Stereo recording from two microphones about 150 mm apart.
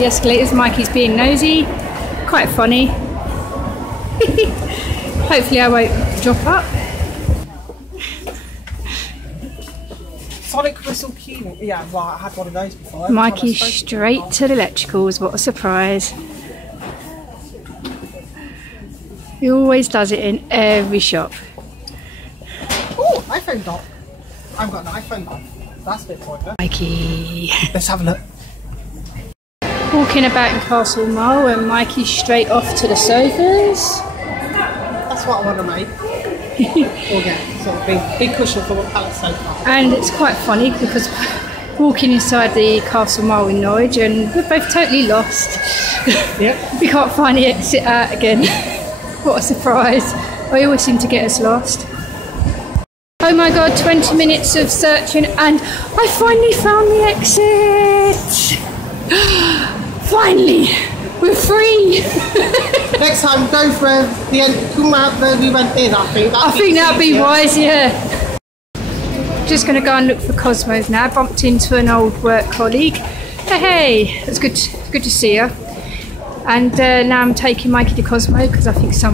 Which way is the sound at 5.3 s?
10° left (ahead or behind).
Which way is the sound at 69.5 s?
Centre (ahead or behind).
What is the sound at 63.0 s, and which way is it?
A woman's voice, 30° right (ahead or behind).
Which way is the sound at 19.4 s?
15° right (ahead or behind).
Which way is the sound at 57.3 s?
50° left (ahead or behind).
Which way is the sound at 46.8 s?
5° right (ahead or behind).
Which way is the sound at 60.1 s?
20° right (ahead or behind).